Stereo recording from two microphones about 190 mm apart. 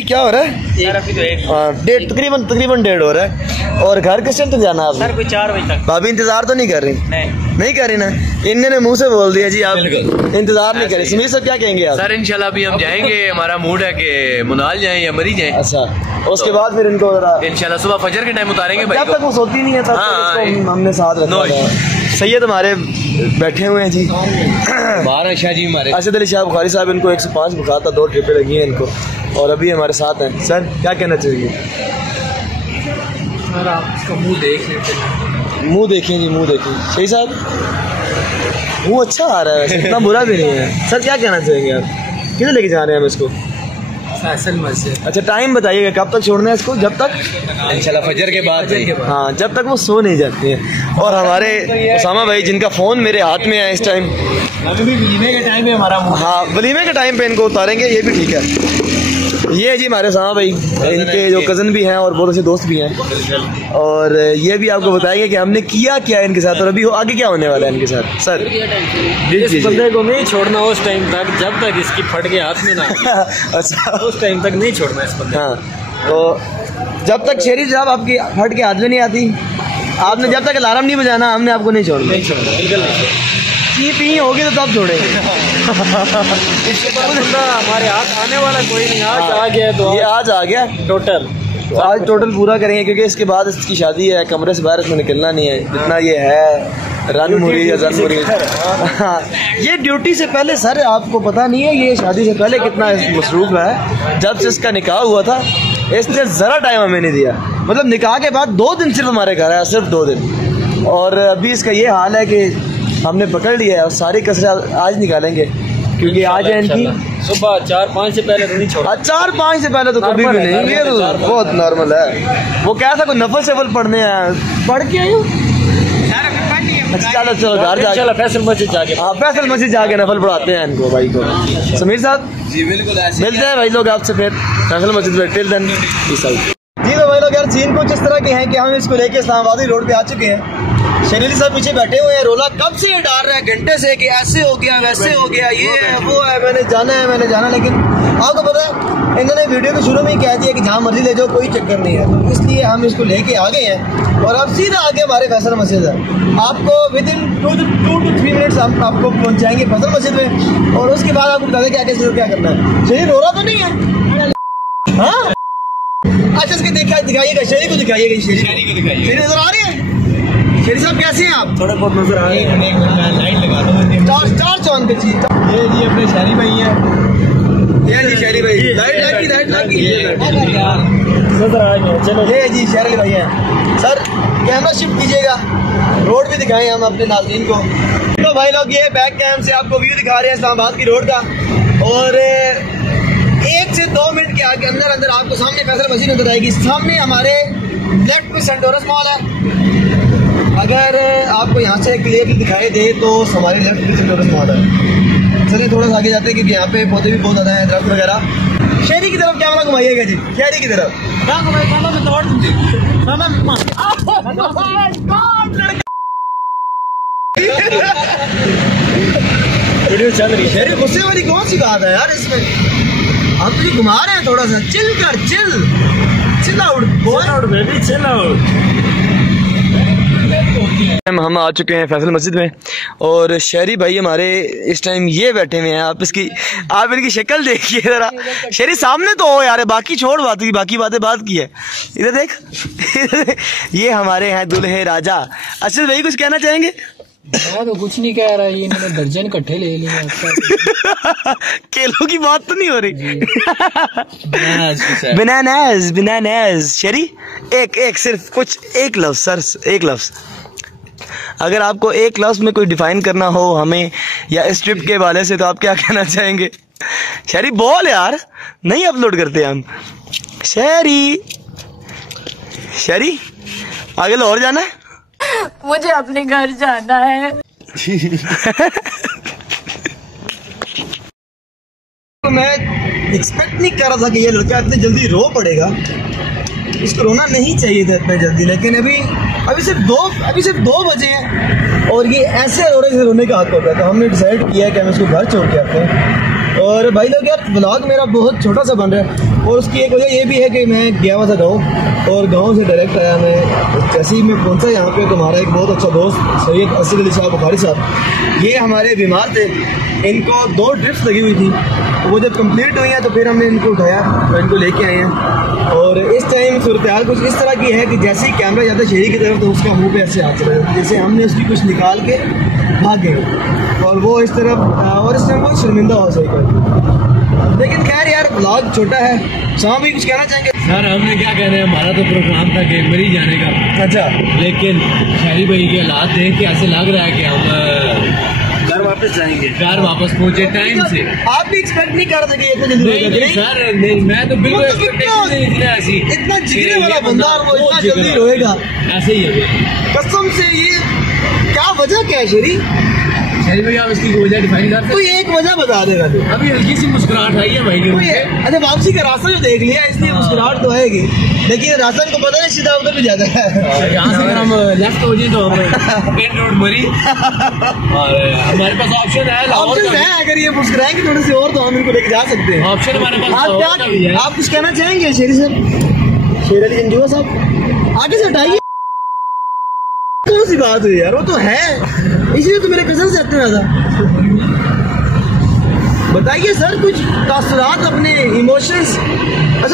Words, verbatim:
क्या हो रहा है? सर अभी तो एक डेढ़ तकरीबन तकरीबन डेढ़ हो रहा है। और घर किस टाइम तक जाना है? सर कोई चार बजे तक। भाभी इंतजार तो नहीं कर रही? नहीं नहीं कर रही ना, इन्होंने मुंह से बोल दिया जी आप इंतजार नहीं करें। समीर साहब क्या कहेंगे आप? सर इंशाल्लाह अभी हम जाएंगे, हमारा मूड है कि मुनाल जाएं या मरी जाएं। अच्छा, उसके बाद फिर इनको इंशाल्लाह सुबह फजर के टाइम उतारेंगे। जब तक वो सोती नहीं है तब तक हमने साथ रखा है। सैयद हमारे बैठे हुए हैं जी बारह शाह जी हमारे असद अली शाह बुखारी साहब, इनको एक सौ पाँच बुखार था, दो ट्रिपें लगी हैं इनको और अभी हमारे साथ हैं। सर क्या कहना चाहिए? सर आप इसका मुंह देख लेते हैं। मुंह देखें जी, मुंह देखें। सही साहब मुंह अच्छा आ रहा है, इतना बुरा भी नहीं है। सर क्या कहना चाहेंगे आप? किधर लेके जा रहे हैं हम इसको? फैसल मस्जिद। अच्छा टाइम बताइएगा कब तक छोड़ना है इसको? जब तक इंशाल्लाह फजर के बाद। हाँ, जब तक वो सो नहीं जाती है। और हमारे उसामा भाई जिनका फ़ोन मेरे हाथ में है इस टाइम, वलीमे के टाइम पे हमारा, हाँ वलीमे के टाइम पे इनको उतारेंगे, ये भी ठीक है। ये जी हमारे उसामा भाई, इनके जो कज़न भी हैं और बहुत अच्छे दोस्त भी हैं। और ये भी आपको बताएंगे कि हमने किया क्या इनके साथ और अभी आगे क्या होने वाला है इनके साथ। सर इस बंदे को नहीं छोड़ना उस टाइम तक जब तक इसकी फट के हाथ में ना। अच्छा, उस टाइम तक नहीं छोड़ना इस बंदे। हाँ, तो जब तक शेरी साहब आपकी फट के हाथ में नहीं आती, आपने जब तक अलार्म नहीं बजाना हमने आपको नहीं छोड़ना। नहीं छोड़ना, बिल्कुल नहीं। ची पी होगी तो तब छोड़ेंगे। इसके बाद हमारे हाथ आने वाला कोई नहीं। आज आ गया तो ये आज आ गया टोटल, तो आज टोटल पूरा करेंगे क्योंकि इसके बाद इसकी शादी है, कमरे से बाहर इसमें निकलना नहीं है। जितना ये है रन मुरी या जन मुरी। हाँ, ये ड्यूटी से पहले सर आपको पता नहीं है ये शादी से पहले कितना मसरूफ है। जब से इसका निकाह हुआ था इसने ज़रा टाइम हमें नहीं दिया, मतलब निकाह के बाद दो दिन सिर्फ हमारे घर आया, सिर्फ दो दिन। और अभी इसका ये हाल है कि हमने पकड़ लिया है और सारी कसरें आज निकालेंगे क्योंकि आज है इनकी सुबह चार पाँच से पहले तो नहीं छोड़ा। चार पाँच से पहले तो कभी भी नहीं, ये तो बहुत नॉर्मल है। वो क्या था कोई नफल शफल पढ़ने आया, पढ़ के आयु। चलो चलो घर जाके फैसल मस्जिद जाके, हाँ फैसल मस्जिद जाके नफल पढ़ाते हैं इनको भाई को। समीर साहब जी बिल्कुल मिलते हैं भाई लोग आपसे फिर फैसल मस्जिद में। टिल देन जी तो भाई लोग यार सीन कुछ इस तरह के हैं कि हम इसको लेके इस्लामाबादी रोड पे आ चुके हैं। शरीर साहब पीछे बैठे हुए हैं, रोला कब से ये डाल रहा है घंटे से कि ऐसे हो गया वैसे हो गया, ये है वो है, मैंने जाना है मैंने जाना। लेकिन आपको पता है इन्होंने वीडियो के शुरू में ही कह दिया कि जहाँ मर्जी ले जाओ कोई चक्कर नहीं है, तो इसलिए हम इसको लेके आ गए हैं और अब सीधा आगे हमारे फैसल मस्जिद है। आपको with in to to to three minutes हम आपको पहुँचाएंगे फैसल मस्जिद में और उसके बाद आपको बता दें क्या कैसे क्या करना है। शरीर रो रहा तो नहीं है? हाँ अच्छा, इसके दिखाइएगा, शेरी को दिखाइएगा, शेरी को दिखाइए। शेरी नजर आ रही है? शेरी साहब कैसे हैं आप? थोड़ा बहुत नजर आ रहे हैं। लाइट लगा दो, चार चार चांद पे चीज। ये जी अपने शहरी भाई हैं, ये जी शहरी भाई, लाइट लगी लाइट लगी नजर आ गया। चलो ये जी शहरी भाई हैं। सर कैमरा शिफ्ट कीजिएगा, रोड भी दिखाएं हम अपने नाज़रीन को। तो भाई लोग ये बैक कैम से आपको व्यू दिखा रहे हैं इस्लामाबाद की रोड का और एक से दो मिनट के आगे अंदर अंदर आपको सामने फैसल मस्जिद नजर आएगी। सामने हमारे लेफ्ट में सेंटोरस मॉल है। अगर आपको यहाँ से क्लियरली दिखाई दे तो हमारे लेफ्ट में सेंटोरस मॉल है। चलिए थोड़ा सा आगे जाते हैं क्योंकि यहाँ पे पौधे भी बहुत ज़्यादा हैं, दरख्त वगैरह। शहरी की तरफ क्या घुमाइएगा जी, शहरी की तरफ वीडियो चल रही है। शहरी गुस्से वाली कौन सी बात है यार इसमें, आप तो घुमा रहे हैं थोड़ा सा। चिल कर, chill chill out chill out baby, chill out. हम आ चुके हैं फैसल मस्जिद में और शहरी भाई हमारे इस टाइम ये बैठे हुए हैं। आप इसकी आप इनकी शक्ल देखिए जरा। शहरी सामने तो हो यार, बाकी छोड़ बात की, बाकी बातें बात की है। इधर देख, ये हमारे हैं दुल्हे राजा। अरशद भाई कुछ कहना चाहेंगे? मैं तो कुछ नहीं कह रहा, ये इन्होंने दर्जन इकट्ठे ले लिए। केलों की बात तो नहीं हो रही। Bananas bananas. शरी एक एक सिर्फ कुछ एक लफ्ज सर, एक लफ्ज अगर आपको एक लफ्ज में कोई डिफाइन करना हो हमें या इस ट्रिप के वाले से तो आप क्या कहना चाहेंगे? शरी बोल यार, नहीं अपलोड करते हम। शरी शरी आगे लाहौर जाना है, मुझे अपने घर जाना है। तो मैं एक्सपेक्ट नहीं कर रहा था कि ये लड़का इतनी जल्दी रो पड़ेगा। इसको रोना नहीं चाहिए था इतने जल्दी, लेकिन अभी अभी सिर्फ दो अभी सिर्फ दो बजे हैं और ये ऐसे रो रहे से रोने का हाथ हो गया। तो हमने डिसाइड किया कि हम इसको घर छोड़ के आते हैं। और भाई लोग यार व्लॉग मेरा बहुत छोटा सा बन रहा है और उसकी एक वजह ये भी है कि मैं गया हुआ था गाँव और गाँव से डायरेक्ट आया मैं। जैसे ही मैं पहुंचा यहाँ पे तो हमारा एक बहुत अच्छा दोस्त सैयद असद अली साहब बुखारी साहब, ये हमारे बीमार थे, इनको दो ड्रिप्स लगी हुई थी। वो जब कंप्लीट हुई हैं तो फिर हमने इनको उठाया तो इनको लेके आए हैं। और इस टाइम सूरत हाल कुछ इस तरह की है कि जैसे ही कैमरा जाता है शहरी की तरफ तो उसका मुँह पे ऐसे हाथ चला जाता है जैसे हमने उसकी कुछ निकाल के भागे और वो इस तरफ, और इस टाइम बहुत शर्मिंदा हो सही कर। लेकिन खैर यार ब्लॉग छोटा है। शाम भी कुछ कहना चाहेंगे? सर हमने क्या कहना है, हमारा तो प्रोग्राम था कि मरी जाने का। अच्छा, लेकिन शहरी भाई के हालात देख के ऐसे लग रहा है कि हम घर वापस जाएंगे, घर वापस पहुंचे टाइम से। आप भी एक्सपेक्ट नहीं कर रहे थे कि इतना जल्दी नहीं, नहीं, सर नहीं, मैं तो बिल्कुल ऐसी इतना जिगरे वाला बंदा और वो इतना जल्दी रोएगा ऐसे ही है कसम से। ये क्या वजह क्या है शहरी? शहरी भाई आप इसकी वजह डिफाइन कर कोई एक वजह बता देगा तो। अभी हल्की सी मुस्कुराहट आई है भाई के मुझे। अच्छा वापसी का रास्ता जो देख लिया इसलिए मुस्कुराहट तो आएगी, लेकिन रास्ता को पता है सीधा उधर भी जाता है। यहाँ से अगर हम लेफ्ट हो जाए तो हम मेन रोड मरी और हमारे पास ऑप्शन है ऑप्शन है अगर ये मुस्कुराएंगे थोड़े से और तो हम इनको लेके जा सकते हैं। ऑप्शन हमारे पास। आप क्या आप कुछ कहना चाहेंगे शेरी सर? शेर अली इंजुआ साहब आगे से हटाइए। कौन सी बात हुई यार, वो तो है इसलिए तो मेरे कजन से हटने था। बताइए सर कुछ तासुरात अपने इमोशंस।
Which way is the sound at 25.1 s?
50° right (ahead or behind).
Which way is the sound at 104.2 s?
10° left (ahead or behind).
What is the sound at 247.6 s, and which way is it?
Speech, 15° right (ahead or behind).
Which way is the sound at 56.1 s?
15° right (ahead or behind).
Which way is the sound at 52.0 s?
Centre (ahead or behind).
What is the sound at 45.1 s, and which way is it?
A man's voice, 10° left (ahead or behind).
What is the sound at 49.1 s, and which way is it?
A man's voice, 5° left (ahead or behind).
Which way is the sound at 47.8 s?
60° right (ahead or behind).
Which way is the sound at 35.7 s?
35° left (ahead or behind).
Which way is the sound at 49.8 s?
5° right (ahead or behind).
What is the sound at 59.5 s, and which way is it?
A man's voice, 15° left (ahead or behind).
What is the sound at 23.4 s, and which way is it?
A man's voice, 15° left (ahead or behind).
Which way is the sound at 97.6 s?
5° left (ahead or behind).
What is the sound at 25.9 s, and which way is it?
A man's voice, 10° left (ahead or behind).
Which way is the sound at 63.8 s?
5° left (ahead or behind).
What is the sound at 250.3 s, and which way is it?
Speech, 10° left (ahead or behind).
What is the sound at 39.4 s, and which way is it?
A man's voice, 10° left (ahead or behind).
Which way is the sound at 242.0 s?
15° left (ahead or behind).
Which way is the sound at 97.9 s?
10° right (ahead or behind).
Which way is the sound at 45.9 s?
5° left (ahead or behind).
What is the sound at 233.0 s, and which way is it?
Speech, 5° left (ahead or behind).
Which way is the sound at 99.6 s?
10° left (ahead or behind).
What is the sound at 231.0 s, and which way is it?
Speech, centre (ahead or behind).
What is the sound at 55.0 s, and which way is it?
Speech, 50° left (ahead or behind).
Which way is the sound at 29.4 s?
15° left (ahead or behind).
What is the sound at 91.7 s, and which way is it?
Speech, centre (ahead or behind).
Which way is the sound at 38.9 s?
20° left (ahead or behind).